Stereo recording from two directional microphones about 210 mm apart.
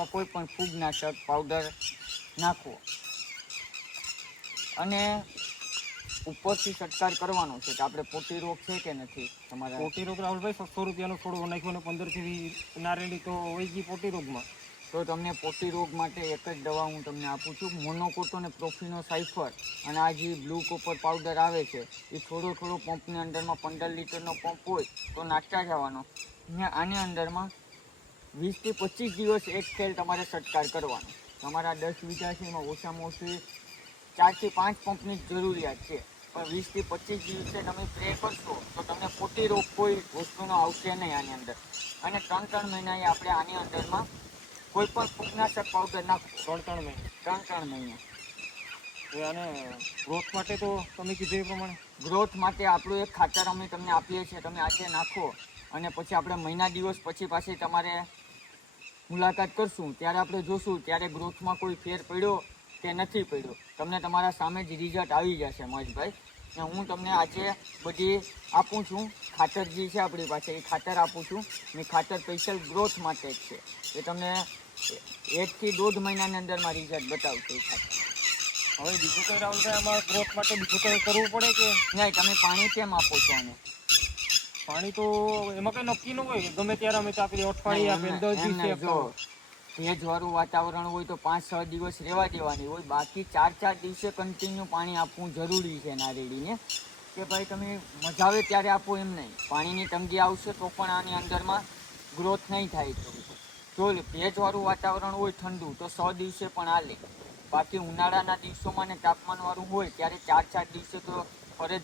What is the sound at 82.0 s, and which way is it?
Speech, 20° left (ahead or behind).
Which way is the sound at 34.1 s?
15° left (ahead or behind).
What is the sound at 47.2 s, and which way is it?
Speech, 15° left (ahead or behind).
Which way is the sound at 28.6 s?
15° left (ahead or behind).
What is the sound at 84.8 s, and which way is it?
Speech, 5° right (ahead or behind).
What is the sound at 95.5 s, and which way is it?
Speech, 25° left (ahead or behind).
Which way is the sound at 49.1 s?
Centre (ahead or behind).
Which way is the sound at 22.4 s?
15° left (ahead or behind).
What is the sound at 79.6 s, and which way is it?
Speech, 10° left (ahead or behind).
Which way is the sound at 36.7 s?
10° left (ahead or behind).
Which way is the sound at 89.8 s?
15° left (ahead or behind).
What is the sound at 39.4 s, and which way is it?
Speech, 20° left (ahead or behind).